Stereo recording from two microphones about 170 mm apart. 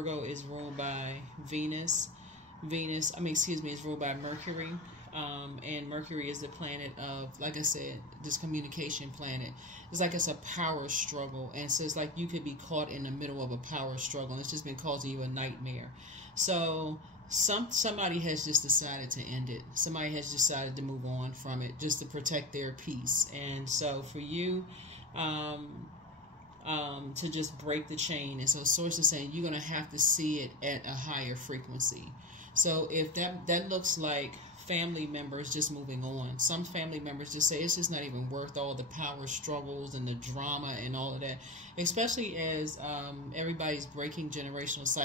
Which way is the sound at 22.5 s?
50° right (ahead or behind).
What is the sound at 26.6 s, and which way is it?
Speech, 45° right (ahead or behind).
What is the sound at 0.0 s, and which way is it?
Speech, 45° right (ahead or behind).